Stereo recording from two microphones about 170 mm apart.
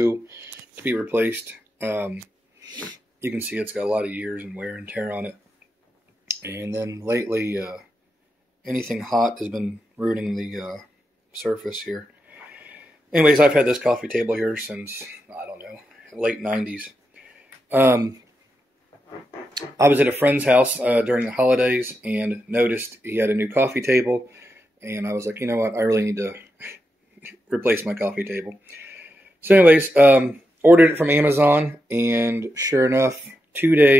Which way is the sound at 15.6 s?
5° right (ahead or behind).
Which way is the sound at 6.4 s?
15° right (ahead or behind).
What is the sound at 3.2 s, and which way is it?
Speech, 15° right (ahead or behind).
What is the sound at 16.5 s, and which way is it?
Speech, 10° right (ahead or behind).